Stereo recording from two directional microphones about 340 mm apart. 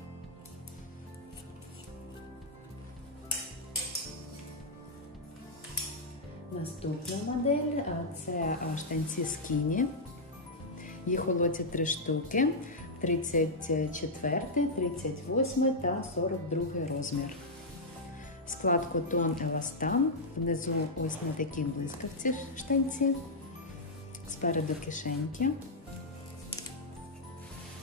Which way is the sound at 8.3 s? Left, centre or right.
Left.